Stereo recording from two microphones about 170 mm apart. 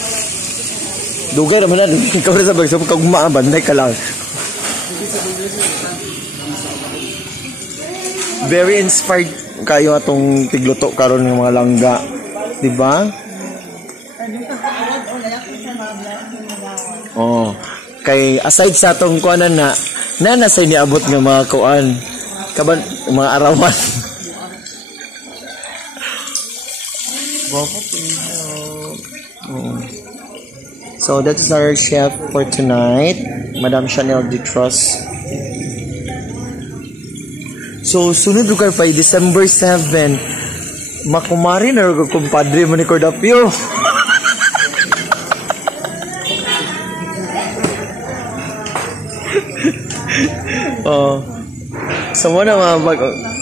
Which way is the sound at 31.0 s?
10° right (ahead or behind).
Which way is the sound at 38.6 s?
25° left (ahead or behind).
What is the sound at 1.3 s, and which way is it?
Speech, 35° left (ahead or behind).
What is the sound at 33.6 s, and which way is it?
Speech, 5° right (ahead or behind).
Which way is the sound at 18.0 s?
20° left (ahead or behind).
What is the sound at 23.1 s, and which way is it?
Speech, 25° left (ahead or behind).